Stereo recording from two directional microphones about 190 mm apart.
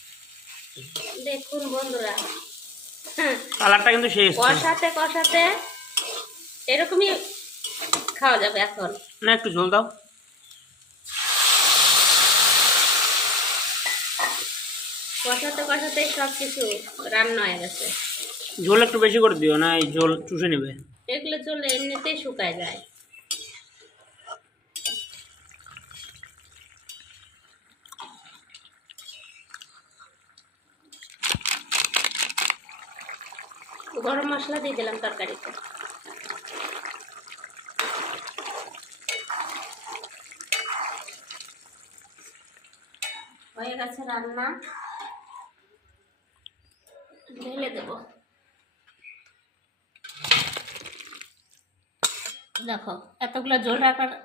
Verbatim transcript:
দেখুন বন্ধুরা, কালারটা কিন্তু সেই কষাতে কষাতে এরকমই খাওয়া যাবে। এখন না একটু ঝোল দাও। কষাতে কষাতে সব কিছু রান্না হয়ে গেছে। ঝোল একটু বেশি করে দিও, না এই ঝোল চুষে নেবে। এগুলো চলে এমনিতেই শুকায় যায়। গরম মশলা দিয়ে দিলাম তরকারিতে। হয়ে গেছে রান্না, ঢেলে দেব। দেখো এতগুলো ঝোল রাখার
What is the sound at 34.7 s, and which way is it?
Speech, centre (ahead or behind).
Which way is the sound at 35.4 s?
35° right (ahead or behind).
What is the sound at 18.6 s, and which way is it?
Speech, centre (ahead or behind).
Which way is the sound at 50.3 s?
30° right (ahead or behind).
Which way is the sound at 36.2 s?
30° right (ahead or behind).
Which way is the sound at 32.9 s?
45° right (ahead or behind).